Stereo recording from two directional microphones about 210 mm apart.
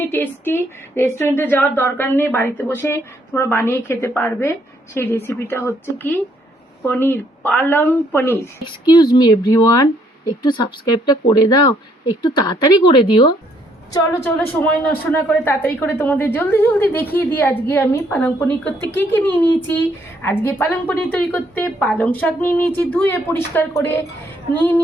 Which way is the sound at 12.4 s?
20° left (ahead or behind).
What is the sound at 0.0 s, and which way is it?
A woman's voice, 10° left (ahead or behind).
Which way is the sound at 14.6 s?
10° left (ahead or behind).